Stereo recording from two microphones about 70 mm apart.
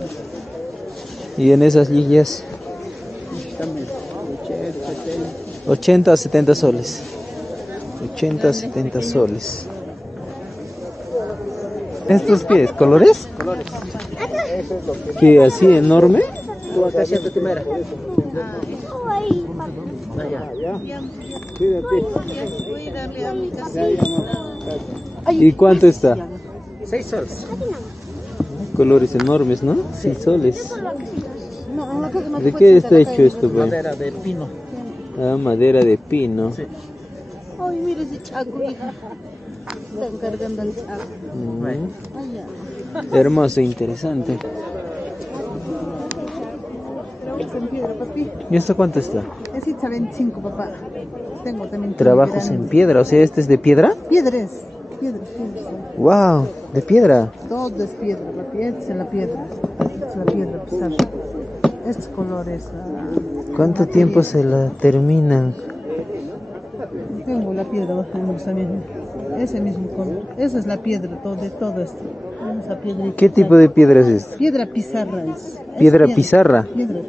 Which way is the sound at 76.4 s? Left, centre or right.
Centre.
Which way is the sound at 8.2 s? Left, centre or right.
Centre.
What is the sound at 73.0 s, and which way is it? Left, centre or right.
Speech, left.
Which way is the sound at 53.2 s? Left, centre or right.
Left.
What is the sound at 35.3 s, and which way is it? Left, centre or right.
Speech, left.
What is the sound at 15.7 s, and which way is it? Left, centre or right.
Speech, left.